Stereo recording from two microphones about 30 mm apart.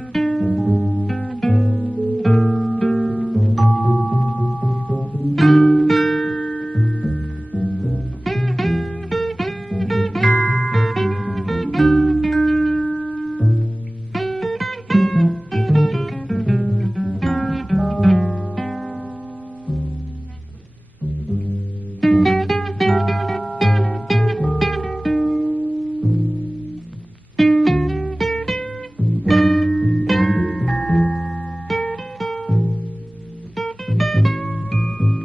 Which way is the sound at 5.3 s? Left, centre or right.
Centre.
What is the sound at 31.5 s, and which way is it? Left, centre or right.
Music, centre.